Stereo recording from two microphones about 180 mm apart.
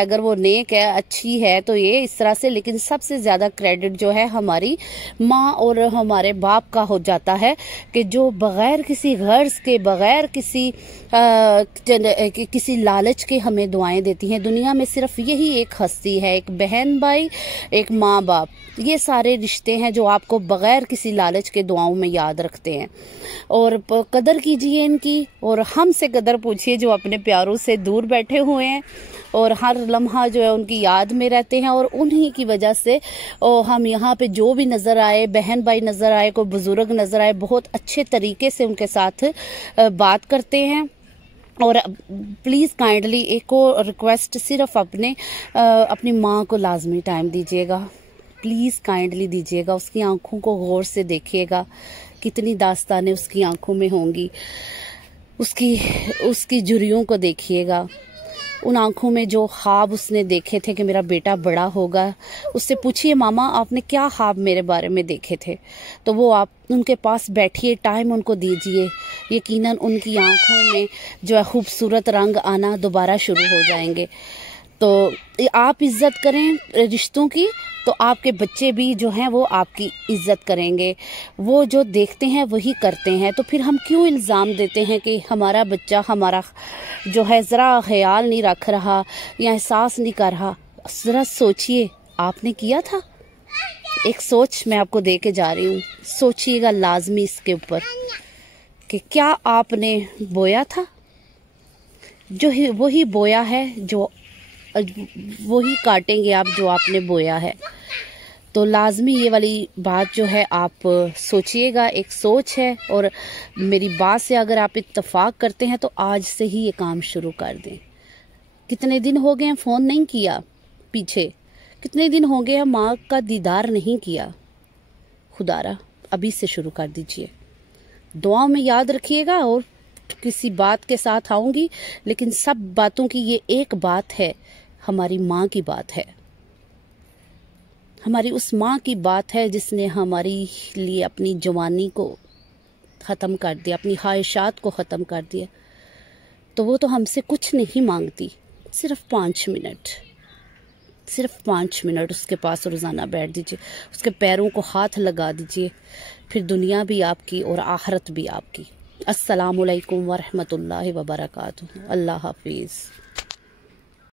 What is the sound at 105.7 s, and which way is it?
Speech, 20° right (ahead or behind).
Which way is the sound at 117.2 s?
25° right (ahead or behind).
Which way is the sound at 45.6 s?
15° right (ahead or behind).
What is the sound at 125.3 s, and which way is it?
Speech, 25° right (ahead or behind).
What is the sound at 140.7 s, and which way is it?
Speech, 25° right (ahead or behind).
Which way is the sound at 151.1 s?
30° right (ahead or behind).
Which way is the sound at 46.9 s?
15° right (ahead or behind).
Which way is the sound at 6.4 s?
15° right (ahead or behind).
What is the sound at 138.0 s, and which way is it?
Speech, 25° right (ahead or behind).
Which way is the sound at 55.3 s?
20° right (ahead or behind).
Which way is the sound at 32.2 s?
30° right (ahead or behind).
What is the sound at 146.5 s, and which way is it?
Speech, 25° right (ahead or behind).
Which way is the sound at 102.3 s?
15° right (ahead or behind).